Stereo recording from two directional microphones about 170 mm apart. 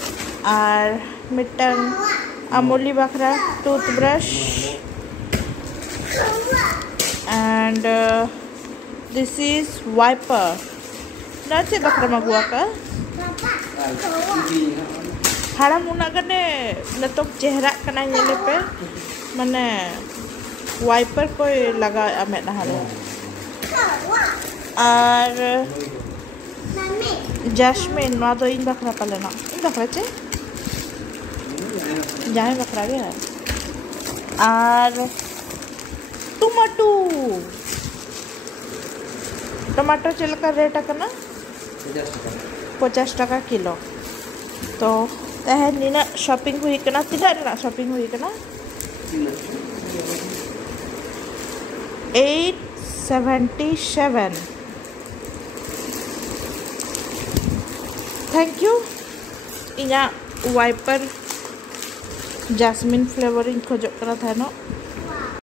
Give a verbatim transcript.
और मिटंग अमूली बखरा toothbrush and uh, this is wiper. Nanti bakar magua ka? Haram una gane natok chehra kana nyele pe mane wiper koi laga amet na haro. और jasmine नवा तो इन बखरा पाले ना इन बखरा चे जाए बखरा गया और टमाटो टमाटो चल का रेट करना पचास टका किलो तो तह नीना शॉपिंग हुई करना तीन ना शॉपिंग हुई करना eight seventy seven thank you इना वाइपर जैस्मिन फ्लेवर इन खोजो करा था ना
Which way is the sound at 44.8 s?
10° left (ahead or behind).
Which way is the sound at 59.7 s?
Centre (ahead or behind).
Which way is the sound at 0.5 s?
20° left (ahead or behind).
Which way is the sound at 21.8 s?
5° left (ahead or behind).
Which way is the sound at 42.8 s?
5° left (ahead or behind).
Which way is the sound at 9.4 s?
5° left (ahead or behind).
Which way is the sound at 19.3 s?
5° left (ahead or behind).